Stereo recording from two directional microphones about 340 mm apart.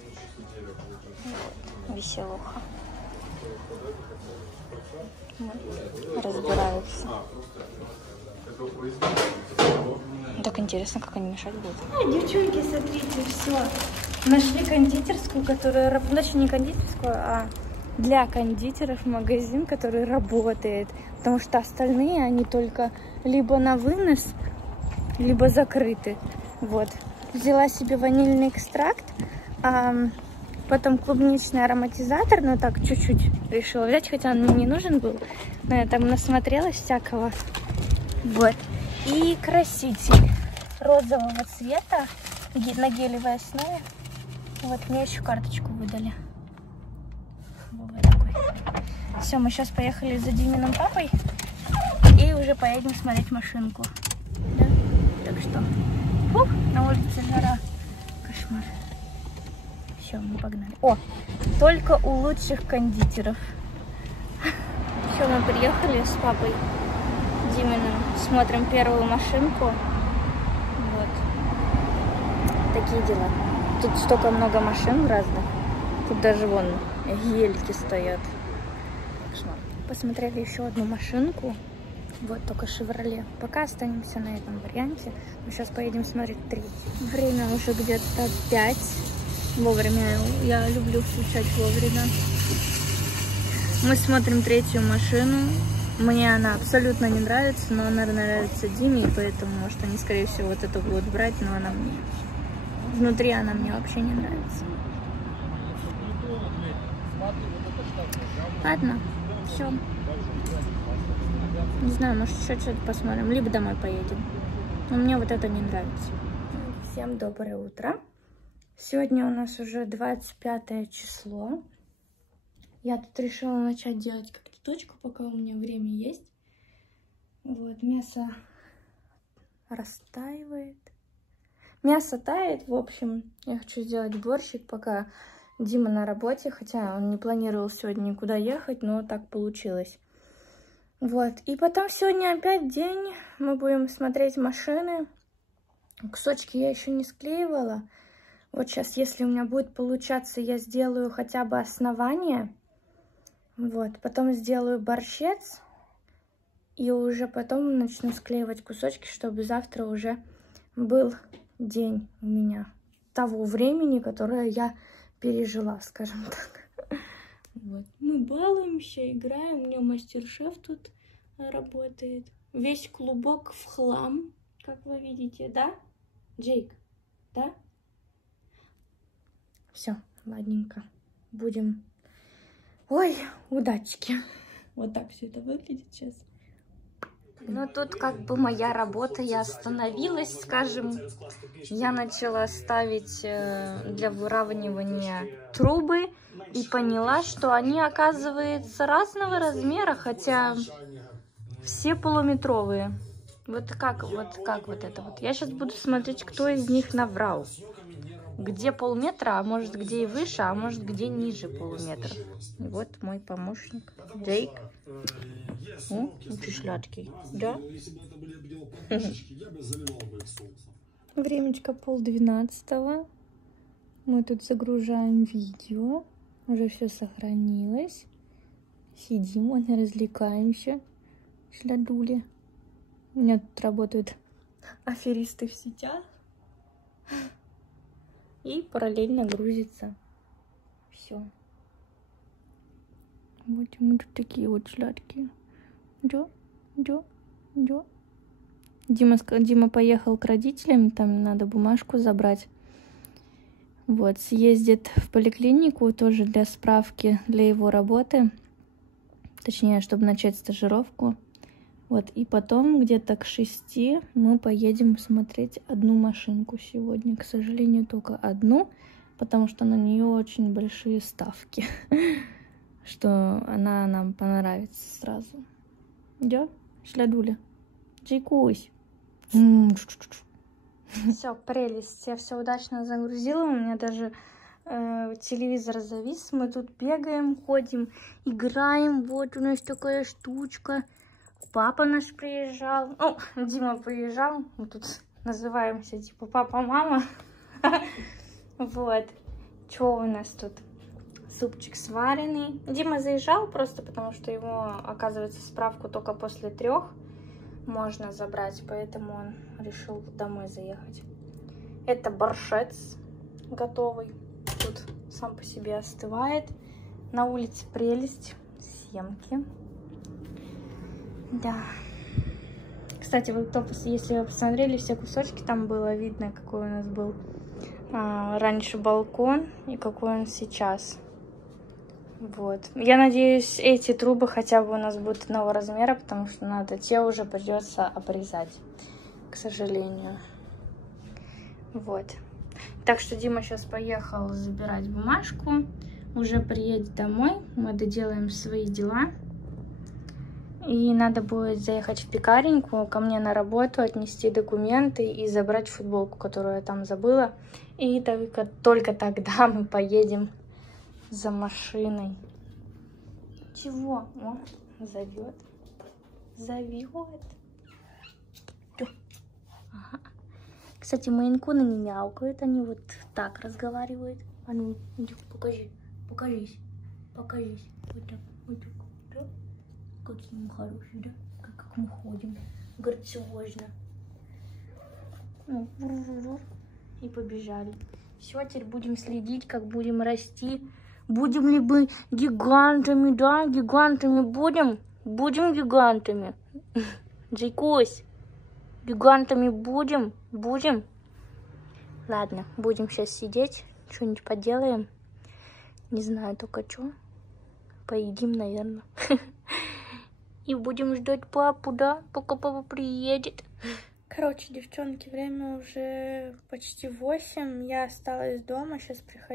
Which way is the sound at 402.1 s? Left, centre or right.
Centre.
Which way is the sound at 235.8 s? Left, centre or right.
Centre.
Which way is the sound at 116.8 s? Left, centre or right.
Centre.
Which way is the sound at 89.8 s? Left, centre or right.
Centre.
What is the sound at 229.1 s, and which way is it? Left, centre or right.
A woman's voice, right.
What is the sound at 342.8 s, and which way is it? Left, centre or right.
A woman's voice, centre.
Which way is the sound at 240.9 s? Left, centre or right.
Right.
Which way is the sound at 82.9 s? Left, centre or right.
Centre.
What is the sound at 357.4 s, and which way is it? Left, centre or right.
Speech, centre.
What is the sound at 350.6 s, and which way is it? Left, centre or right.
Speech, centre.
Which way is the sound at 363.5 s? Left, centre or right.
Centre.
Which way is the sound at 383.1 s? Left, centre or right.
Centre.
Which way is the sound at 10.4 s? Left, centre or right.
Centre.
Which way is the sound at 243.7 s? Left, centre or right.
Right.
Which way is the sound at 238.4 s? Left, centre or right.
Centre.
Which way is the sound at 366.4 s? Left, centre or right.
Centre.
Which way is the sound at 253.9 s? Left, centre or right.
Right.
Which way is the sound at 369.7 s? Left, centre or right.
Centre.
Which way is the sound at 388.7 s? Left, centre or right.
Centre.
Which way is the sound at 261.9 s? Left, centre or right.
Right.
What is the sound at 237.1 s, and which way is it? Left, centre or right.
Gasp, left.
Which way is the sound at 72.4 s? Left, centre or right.
Centre.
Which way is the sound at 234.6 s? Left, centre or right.
Centre.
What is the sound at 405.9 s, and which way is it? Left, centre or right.
A woman's voice, centre.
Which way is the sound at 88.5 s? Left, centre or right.
Centre.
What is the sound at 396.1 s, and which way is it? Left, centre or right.
A woman's voice, centre.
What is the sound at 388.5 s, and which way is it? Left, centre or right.
A woman's voice, left.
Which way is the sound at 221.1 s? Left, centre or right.
Right.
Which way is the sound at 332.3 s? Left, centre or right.
Centre.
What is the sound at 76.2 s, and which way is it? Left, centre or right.
Speech, centre.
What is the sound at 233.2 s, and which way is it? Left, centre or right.
Speech, right.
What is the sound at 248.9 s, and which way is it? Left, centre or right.
Speech, right.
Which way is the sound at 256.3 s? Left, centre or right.
Right.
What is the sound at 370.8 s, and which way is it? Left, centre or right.
Speech, centre.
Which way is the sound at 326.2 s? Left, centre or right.
Centre.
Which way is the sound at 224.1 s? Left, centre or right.
Right.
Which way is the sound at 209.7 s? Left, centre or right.
Centre.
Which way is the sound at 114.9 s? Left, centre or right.
Centre.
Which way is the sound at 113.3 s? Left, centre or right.
Centre.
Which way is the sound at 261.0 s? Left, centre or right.
Right.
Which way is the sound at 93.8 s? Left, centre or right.
Centre.